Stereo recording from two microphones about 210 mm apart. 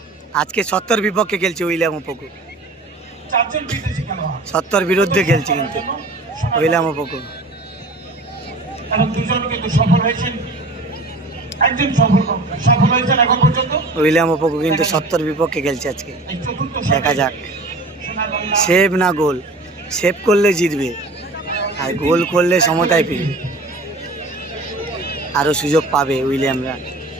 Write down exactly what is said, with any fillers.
আজকে সত্তর বিপক্ষে খেলছে উইলিয়াম ওপোকো, সত্তর বিরুদ্ধে খেলছে কিন্তু উইলিয়াম ওপোকো। উইলিয়াম ওপোকো কিন্তু সত্তর বিপক্ষে খেলছে আজকে, দেখা যাক সেভ না গোল। সেভ করলে জিতবে আর গোল করলে সমতায় ফিরবে, আরও সুযোগ পাবে উইলিয়ামরা।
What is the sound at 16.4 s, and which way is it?
A man's voice, 40° right (ahead or behind).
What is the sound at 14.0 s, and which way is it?
Speech, 5° left (ahead or behind).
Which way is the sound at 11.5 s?
35° right (ahead or behind).